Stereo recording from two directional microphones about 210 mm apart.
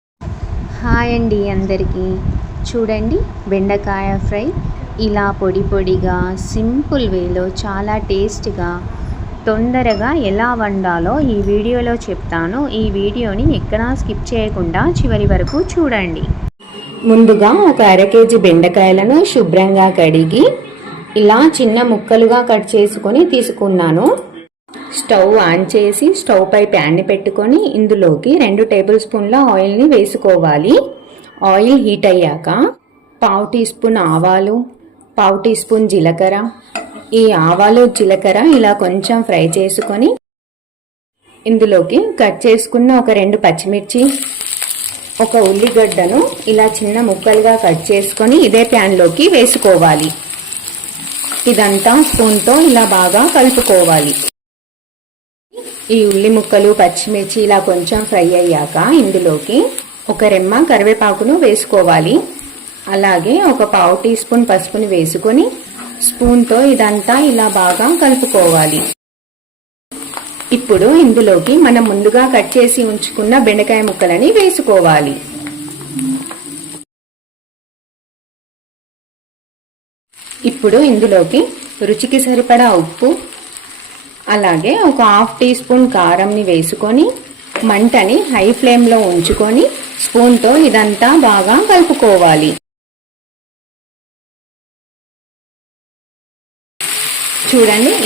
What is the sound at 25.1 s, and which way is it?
A woman's voice, 50° right (ahead or behind).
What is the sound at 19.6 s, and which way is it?
A woman's voice, 25° right (ahead or behind).